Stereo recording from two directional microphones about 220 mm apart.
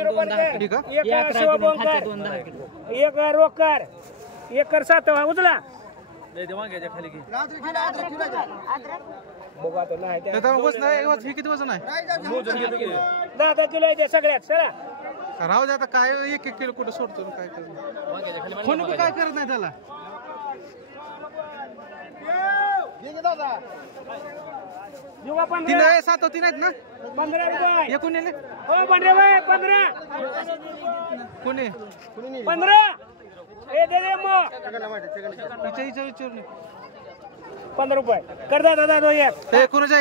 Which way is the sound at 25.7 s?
60° right (ahead or behind).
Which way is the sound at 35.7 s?
45° right (ahead or behind).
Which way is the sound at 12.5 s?
25° right (ahead or behind).